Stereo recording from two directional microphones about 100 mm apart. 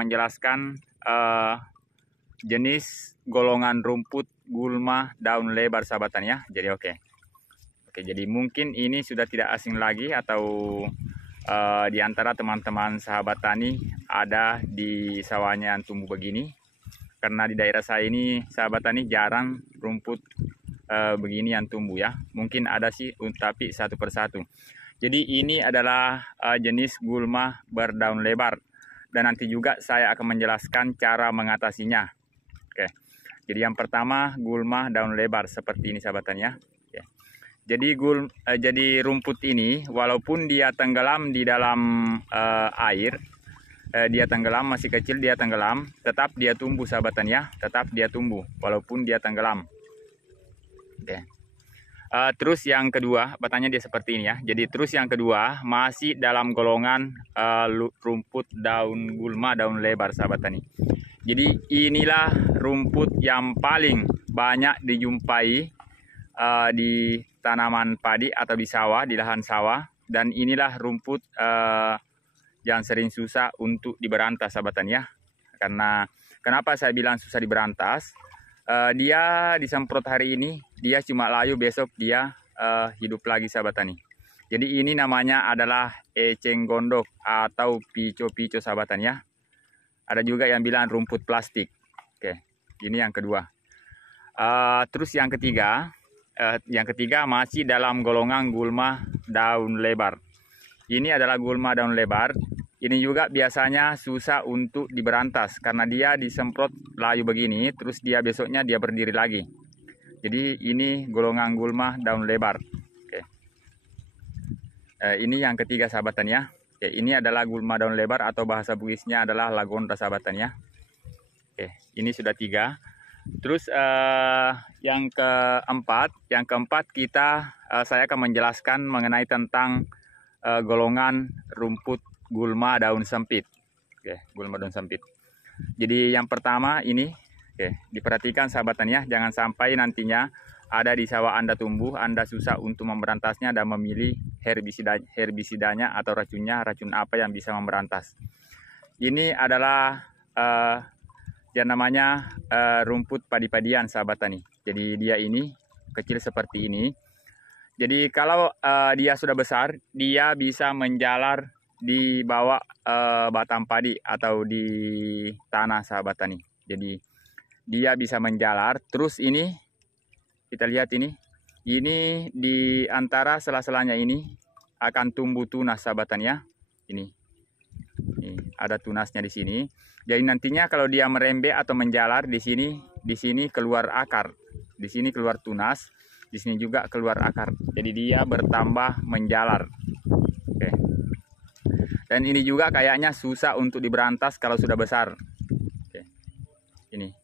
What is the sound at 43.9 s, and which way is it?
Speech, 25° left (ahead or behind).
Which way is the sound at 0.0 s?
25° left (ahead or behind).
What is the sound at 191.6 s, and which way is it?
Speech, 30° left (ahead or behind).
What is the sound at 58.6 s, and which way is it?
Speech, 10° right (ahead or behind).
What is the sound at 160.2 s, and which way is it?
Speech, 25° left (ahead or behind).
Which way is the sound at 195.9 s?
30° left (ahead or behind).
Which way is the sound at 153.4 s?
30° left (ahead or behind).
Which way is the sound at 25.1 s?
55° left (ahead or behind).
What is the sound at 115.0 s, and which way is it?
Speech, 30° left (ahead or behind).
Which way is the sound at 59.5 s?
25° left (ahead or behind).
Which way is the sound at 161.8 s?
30° left (ahead or behind).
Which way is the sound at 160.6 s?
5° left (ahead or behind).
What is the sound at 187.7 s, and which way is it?
Speech, 90° left.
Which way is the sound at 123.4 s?
Centre (ahead or behind).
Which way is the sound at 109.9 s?
30° left (ahead or behind).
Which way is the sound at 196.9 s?
30° left (ahead or behind).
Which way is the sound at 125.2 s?
35° left (ahead or behind).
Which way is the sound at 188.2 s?
35° left (ahead or behind).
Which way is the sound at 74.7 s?
25° left (ahead or behind).